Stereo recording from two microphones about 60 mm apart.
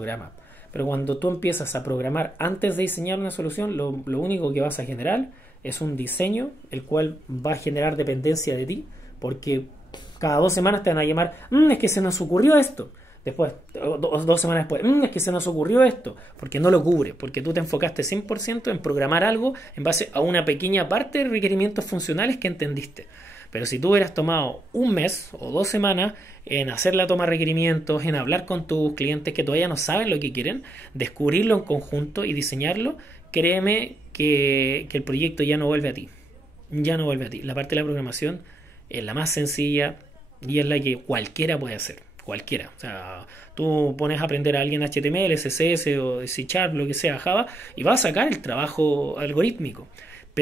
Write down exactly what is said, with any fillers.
programa. Pero cuando tú empiezas a programar antes de diseñar una solución, lo, lo único que vas a generar es un diseño, el cual va a generar dependencia de ti, porque cada dos semanas te van a llamar, mmm, es que se nos ocurrió esto. Después, dos, dos semanas después, mmm, es que se nos ocurrió esto, porque no lo cubre, porque tú te enfocaste cien por ciento en programar algo en base a una pequeña parte de requerimientos funcionales que entendiste. Pero si tú hubieras tomado un mes o dos semanas en hacer la toma de requerimientos, en hablar con tus clientes que todavía no saben lo que quieren, descubrirlo en conjunto y diseñarlo, créeme que, que el proyecto ya no vuelve a ti. Ya no vuelve a ti. La parte de la programación es la más sencilla y es la que cualquiera puede hacer. Cualquiera. O sea, tú pones a aprender a alguien H T M L, C S S o C Sharp, lo que sea, Java, y vas a sacar el trabajo algorítmico.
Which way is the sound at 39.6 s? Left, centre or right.
Left.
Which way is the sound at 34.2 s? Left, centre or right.
Left.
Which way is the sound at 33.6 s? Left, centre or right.
Left.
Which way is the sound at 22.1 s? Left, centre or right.
Left.